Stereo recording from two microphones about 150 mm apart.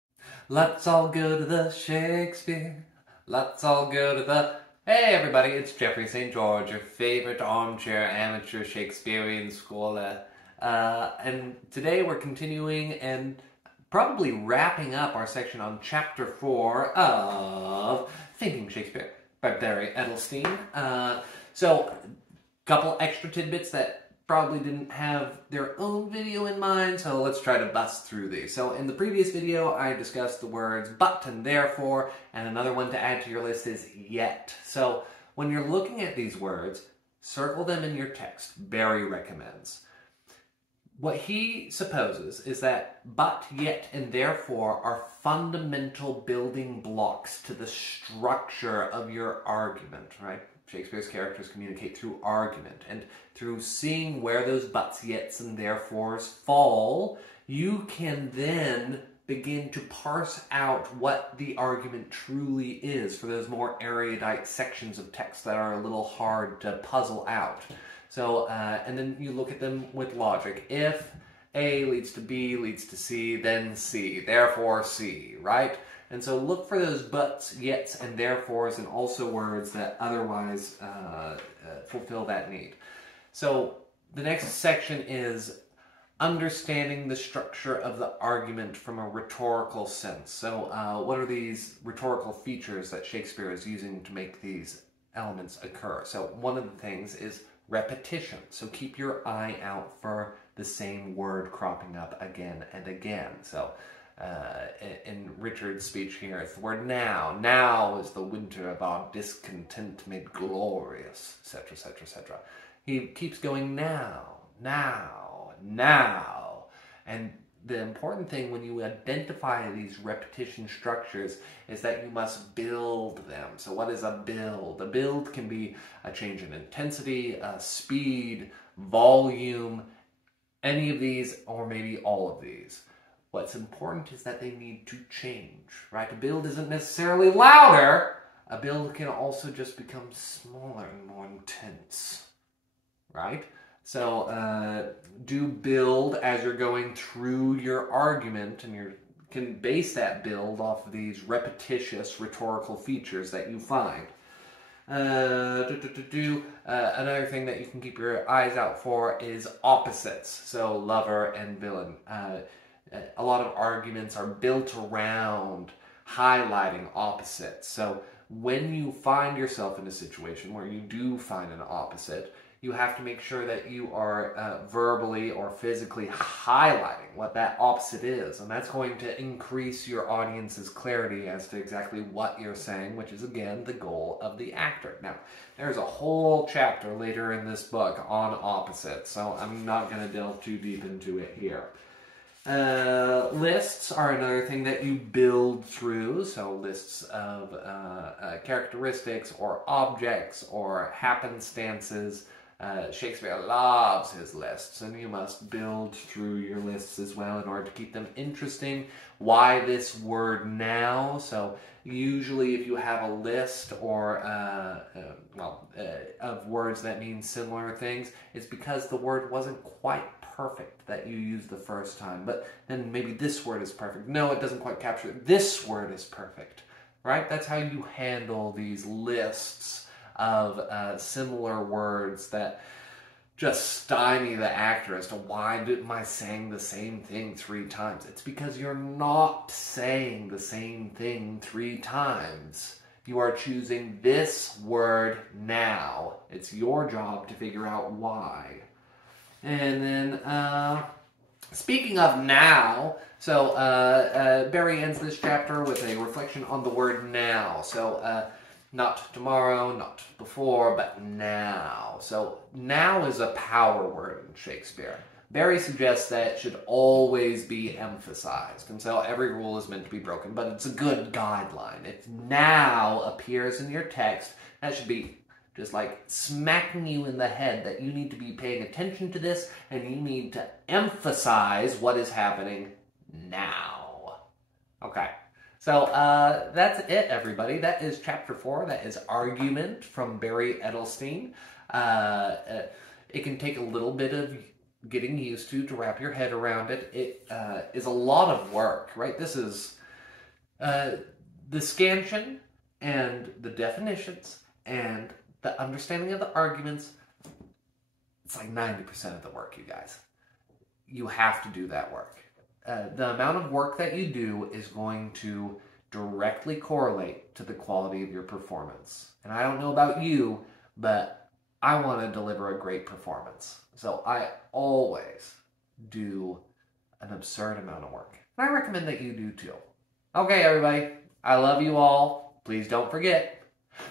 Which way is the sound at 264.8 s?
10° left (ahead or behind).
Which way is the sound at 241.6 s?
10° left (ahead or behind).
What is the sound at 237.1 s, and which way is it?
Speech, 5° left (ahead or behind).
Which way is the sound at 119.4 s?
10° left (ahead or behind).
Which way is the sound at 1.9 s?
5° left (ahead or behind).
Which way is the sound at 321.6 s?
Centre (ahead or behind).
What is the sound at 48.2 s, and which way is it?
Speech, 15° left (ahead or behind).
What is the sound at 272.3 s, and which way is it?
Speech, 10° left (ahead or behind).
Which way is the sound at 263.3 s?
10° left (ahead or behind).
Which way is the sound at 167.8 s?
5° left (ahead or behind).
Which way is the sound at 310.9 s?
5° left (ahead or behind).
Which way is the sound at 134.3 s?
10° left (ahead or behind).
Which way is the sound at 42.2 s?
5° left (ahead or behind).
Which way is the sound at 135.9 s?
10° left (ahead or behind).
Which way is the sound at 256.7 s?
5° left (ahead or behind).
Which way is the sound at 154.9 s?
15° left (ahead or behind).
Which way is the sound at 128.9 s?
5° left (ahead or behind).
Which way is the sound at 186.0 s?
15° left (ahead or behind).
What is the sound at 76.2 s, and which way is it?
Speech, 10° left (ahead or behind).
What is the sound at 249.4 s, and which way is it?
Speech, 10° left (ahead or behind).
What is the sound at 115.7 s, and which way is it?
Speech, 5° left (ahead or behind).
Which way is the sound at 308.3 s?
5° left (ahead or behind).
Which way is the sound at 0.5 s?
5° left (ahead or behind).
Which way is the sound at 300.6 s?
5° left (ahead or behind).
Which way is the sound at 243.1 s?
10° left (ahead or behind).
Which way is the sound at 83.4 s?
5° left (ahead or behind).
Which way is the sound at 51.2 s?
10° left (ahead or behind).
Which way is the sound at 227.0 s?
10° left (ahead or behind).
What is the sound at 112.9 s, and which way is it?
Speech, 5° left (ahead or behind).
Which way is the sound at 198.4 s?
10° left (ahead or behind).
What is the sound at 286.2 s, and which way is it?
Speech, 10° left (ahead or behind).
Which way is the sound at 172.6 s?
10° left (ahead or behind).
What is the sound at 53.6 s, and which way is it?
Speech, 15° left (ahead or behind).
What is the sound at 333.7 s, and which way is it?
Snort, 5° left (ahead or behind).